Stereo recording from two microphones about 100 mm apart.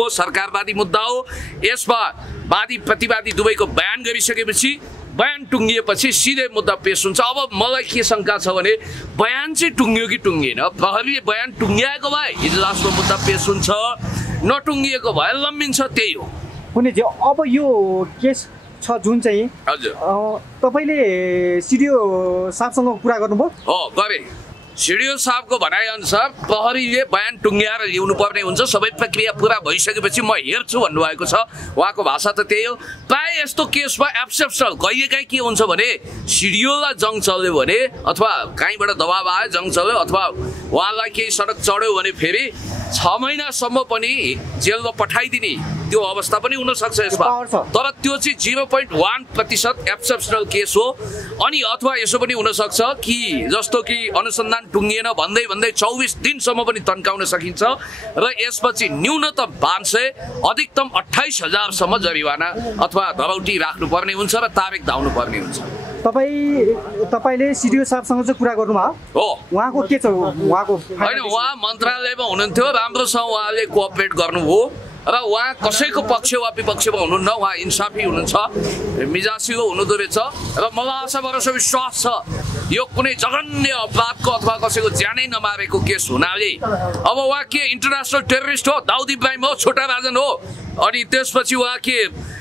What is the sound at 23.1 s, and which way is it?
Speech, 5° right (ahead or behind).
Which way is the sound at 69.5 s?
Centre (ahead or behind).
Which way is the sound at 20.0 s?
15° right (ahead or behind).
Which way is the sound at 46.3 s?
Centre (ahead or behind).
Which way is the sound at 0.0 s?
Centre (ahead or behind).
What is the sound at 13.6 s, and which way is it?
A man's voice, 5° left (ahead or behind).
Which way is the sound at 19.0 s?
5° right (ahead or behind).